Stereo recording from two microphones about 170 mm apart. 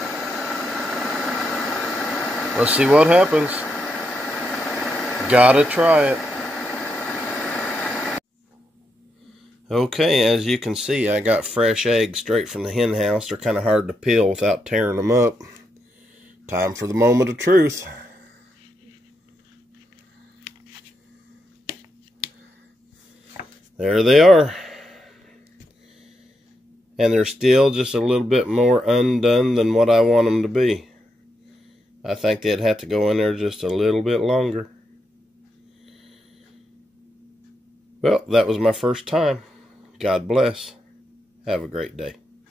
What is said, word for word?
Let's see what happens. Gotta try it. Okay, as you can see, I got fresh eggs straight from the hen house. They're kind of hard to peel without tearing them up. Time for the moment of truth. There they are. And they're still just a little bit more undone than what I want them to be. I think they'd have to go in there just a little bit longer. Well, that was my first time. God bless. Have a great day.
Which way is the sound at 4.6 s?
Centre (ahead or behind).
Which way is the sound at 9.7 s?
Centre (ahead or behind).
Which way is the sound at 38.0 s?
Centre (ahead or behind).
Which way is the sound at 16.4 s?
15° right (ahead or behind).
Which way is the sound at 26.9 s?
5° right (ahead or behind).